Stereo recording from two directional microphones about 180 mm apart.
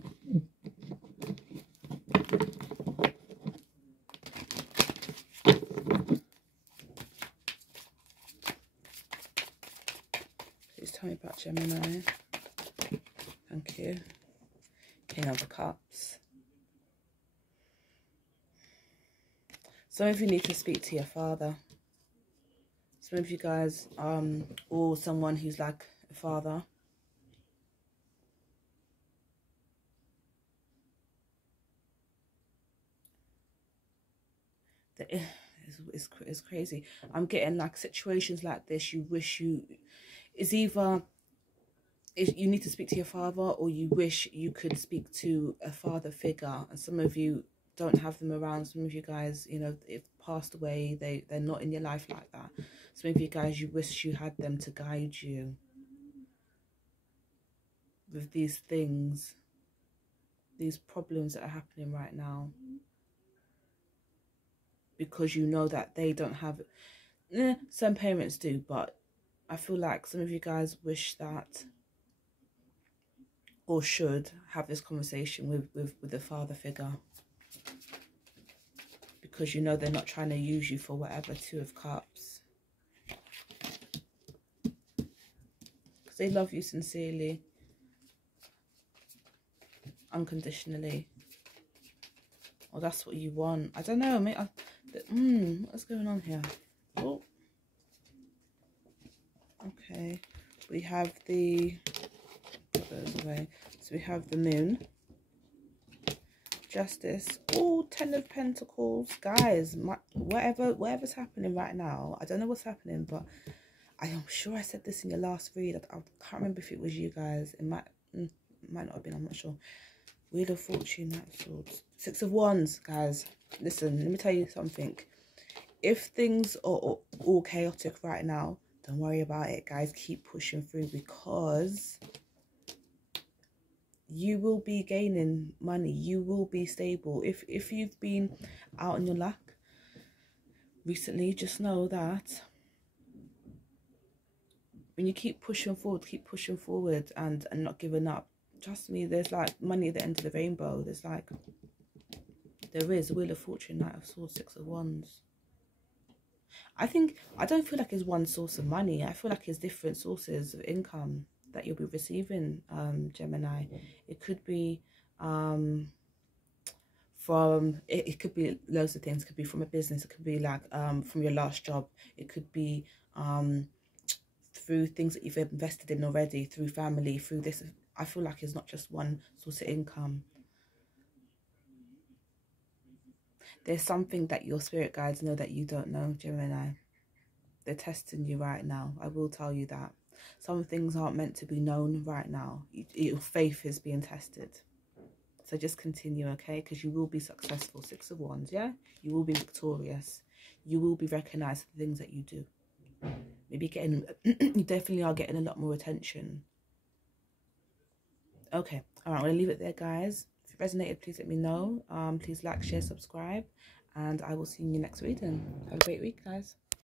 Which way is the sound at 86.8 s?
Centre (ahead or behind).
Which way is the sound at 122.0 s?
5° right (ahead or behind).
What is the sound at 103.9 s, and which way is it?
Speech, centre (ahead or behind).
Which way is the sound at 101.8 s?
30° right (ahead or behind).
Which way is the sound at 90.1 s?
Centre (ahead or behind).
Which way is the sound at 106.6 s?
5° right (ahead or behind).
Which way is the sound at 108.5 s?
5° right (ahead or behind).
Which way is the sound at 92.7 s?
5° right (ahead or behind).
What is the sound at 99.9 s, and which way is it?
Speech, 5° right (ahead or behind).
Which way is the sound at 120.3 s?
5° right (ahead or behind).